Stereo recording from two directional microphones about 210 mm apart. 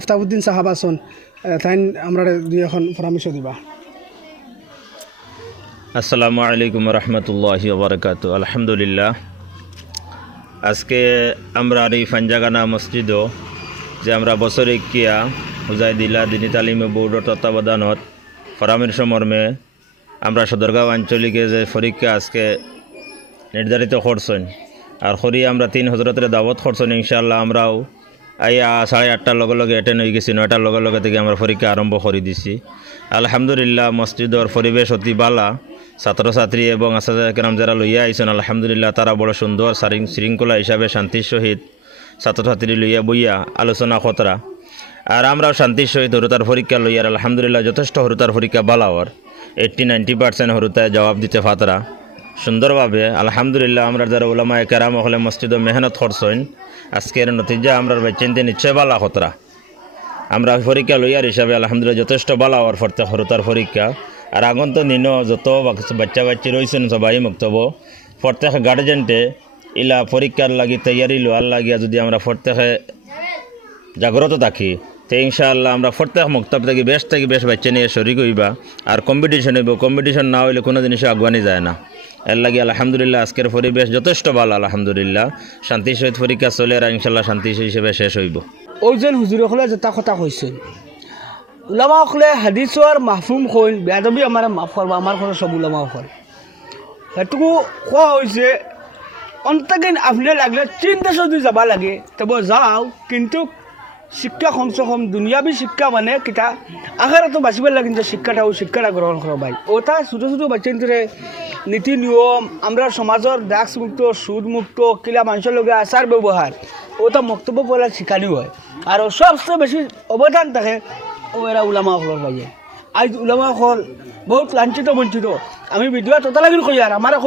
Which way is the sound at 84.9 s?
50° right (ahead or behind).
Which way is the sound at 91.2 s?
50° right (ahead or behind).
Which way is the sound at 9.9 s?
50° right (ahead or behind).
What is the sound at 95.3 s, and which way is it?
A man's voice, 40° right (ahead or behind).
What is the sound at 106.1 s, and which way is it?
A man's voice, 35° right (ahead or behind).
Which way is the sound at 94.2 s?
30° right (ahead or behind).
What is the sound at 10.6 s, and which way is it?
Speech, 50° right (ahead or behind).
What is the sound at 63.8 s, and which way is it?
A man's voice, 45° right (ahead or behind).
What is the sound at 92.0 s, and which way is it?
A man's voice, 45° right (ahead or behind).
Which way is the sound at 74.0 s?
40° right (ahead or behind).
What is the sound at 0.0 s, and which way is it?
Speech, 45° right (ahead or behind).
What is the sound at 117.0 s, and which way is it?
A man's voice, 25° right (ahead or behind).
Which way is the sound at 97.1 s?
40° right (ahead or behind).